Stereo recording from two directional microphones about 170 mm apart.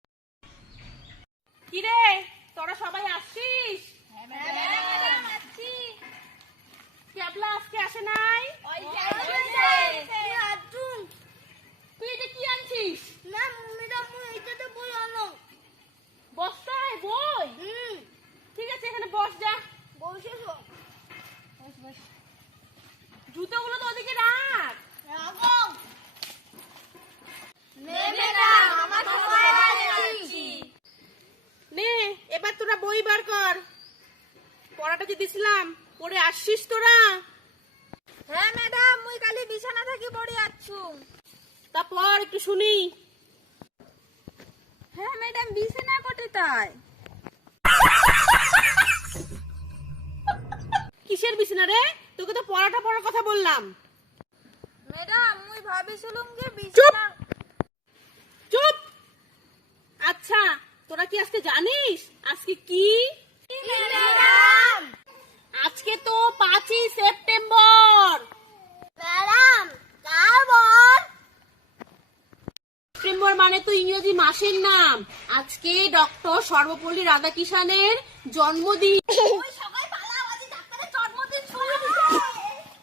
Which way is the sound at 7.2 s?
10° right (ahead or behind).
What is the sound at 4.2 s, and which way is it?
Sheep, 40° right (ahead or behind).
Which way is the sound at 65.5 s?
35° right (ahead or behind).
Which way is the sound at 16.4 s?
10° right (ahead or behind).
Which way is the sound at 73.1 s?
20° right (ahead or behind).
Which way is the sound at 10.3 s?
10° right (ahead or behind).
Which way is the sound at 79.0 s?
55° right (ahead or behind).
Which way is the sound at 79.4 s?
30° right (ahead or behind).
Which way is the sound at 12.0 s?
5° right (ahead or behind).